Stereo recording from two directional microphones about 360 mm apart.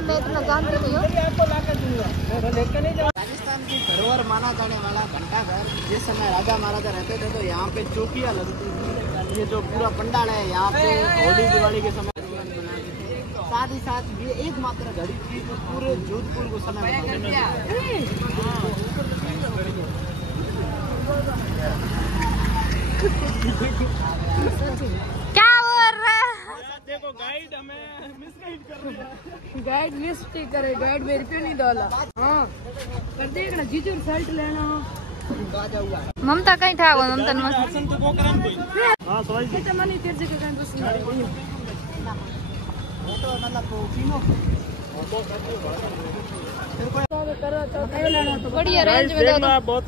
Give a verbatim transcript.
मैं इतना जानती नहीं हूँ। आपको लाकर दूंगा, मैं लेकर नहीं जाऊँ। राजस्थान की धरोहर माना जाने वाला घंटाघर, जिस समय राजा महाराजा रहते थे तो यहाँ पे चौकियाँ लगती थी। ये जो पूरा पंडाल है यहाँ पे होली दिवाली के समय साथ ही साथ ये एकमात्र घड़ी थी जो पूरे जोधपुर को समय क्या बोल रहा है? देखो गाइड हमें मिसगाइड कर रहा है। गाइड मिस्टेक करे, गाइड मेरे पे नहीं डाला। हाँ पर देखना जीजू रिजल्ट लेना ममता कहीं था वो ममता दर्शन तो वो करम कोई। हां सवाई बेटा मनी तेरे जगह कहीं बस वो तो मतलब तीनों वो तो कर रहा था। बढ़िया रेंज में दो।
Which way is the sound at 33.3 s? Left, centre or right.
Left.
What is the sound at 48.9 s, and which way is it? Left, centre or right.
Speech, centre.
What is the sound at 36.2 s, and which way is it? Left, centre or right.
Speech, centre.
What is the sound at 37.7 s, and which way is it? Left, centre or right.
Speech, centre.